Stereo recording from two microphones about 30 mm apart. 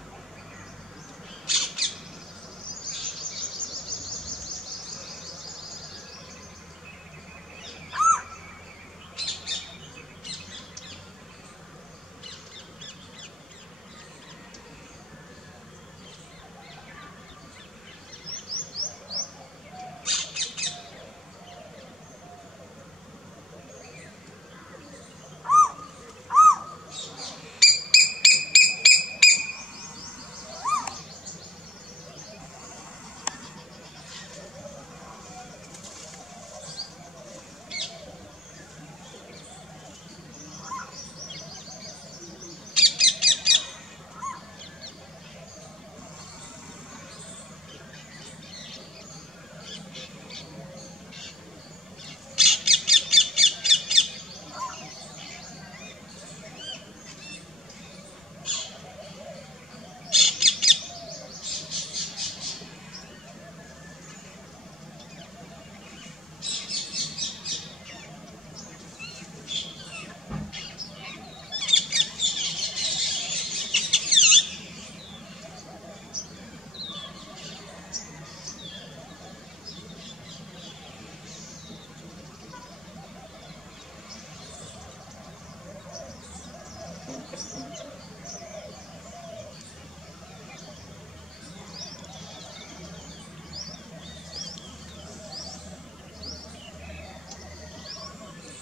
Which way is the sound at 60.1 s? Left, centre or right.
Centre.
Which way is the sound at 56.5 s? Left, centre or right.
Centre.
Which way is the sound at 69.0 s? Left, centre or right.
Centre.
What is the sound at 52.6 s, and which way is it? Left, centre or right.
Squawk, centre.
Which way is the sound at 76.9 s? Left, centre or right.
Centre.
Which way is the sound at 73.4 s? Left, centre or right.
Centre.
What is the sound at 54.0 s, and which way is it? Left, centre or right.
Bird, centre.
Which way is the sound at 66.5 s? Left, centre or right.
Centre.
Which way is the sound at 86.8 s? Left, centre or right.
Centre.